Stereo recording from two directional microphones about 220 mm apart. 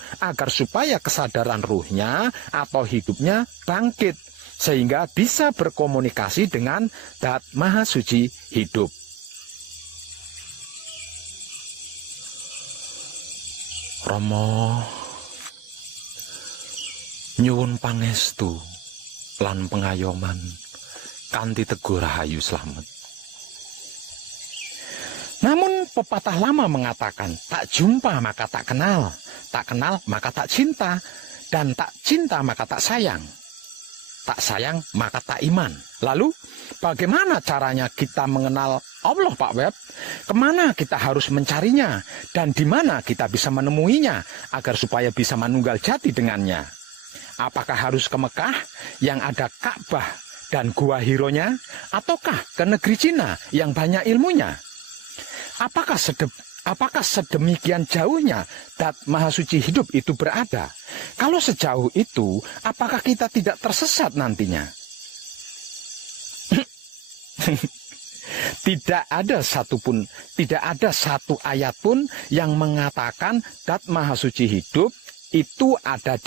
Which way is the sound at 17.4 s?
45° right (ahead or behind).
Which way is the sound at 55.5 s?
45° right (ahead or behind).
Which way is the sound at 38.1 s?
45° right (ahead or behind).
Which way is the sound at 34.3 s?
45° right (ahead or behind).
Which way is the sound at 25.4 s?
45° right (ahead or behind).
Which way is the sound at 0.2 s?
45° right (ahead or behind).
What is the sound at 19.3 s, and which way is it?
Speech, 45° right (ahead or behind).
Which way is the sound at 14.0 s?
50° right (ahead or behind).